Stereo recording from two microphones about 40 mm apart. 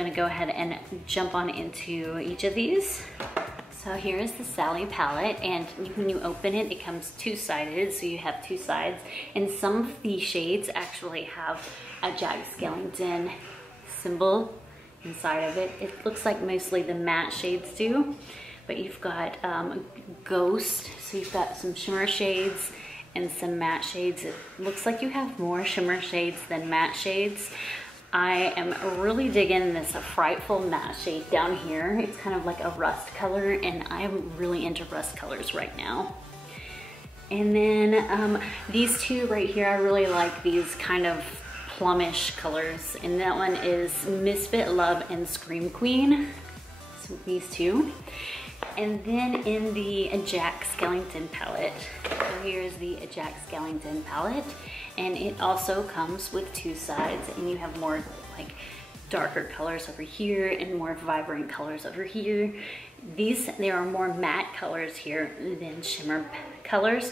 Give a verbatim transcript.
I'm gonna go ahead and jump on into each of these. So here is the Sally palette, and when you open it, it comes two-sided, so you have two sides. And some of the shades actually have a Jack Skellington symbol inside of it. It looks like mostly the matte shades do, but you've got um, Ghost, so you've got some shimmer shades and some matte shades. It looks like you have more shimmer shades than matte shades. I am really digging this Frightful matte shade down here. It's kind of like a rust color, and I'm really into rust colors right now. And then um, these two right here, I really like these kind of plumish colors. And that one is Misfit Love and Scream Queen. So these two. And then in the Jack Skellington palette, so here's the Jack Skellington palette, and it also comes with two sides, and you have more like darker colors over here and more vibrant colors over here. These, there are more matte colors here than shimmer colors.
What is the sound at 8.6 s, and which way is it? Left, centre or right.
A woman's voice, centre.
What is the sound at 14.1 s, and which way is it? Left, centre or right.
A woman's voice, centre.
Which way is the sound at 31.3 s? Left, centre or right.
Centre.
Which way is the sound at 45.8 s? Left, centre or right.
Centre.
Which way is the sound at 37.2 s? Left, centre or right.
Centre.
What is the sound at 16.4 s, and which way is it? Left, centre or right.
A woman's voice, centre.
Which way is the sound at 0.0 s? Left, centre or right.
Centre.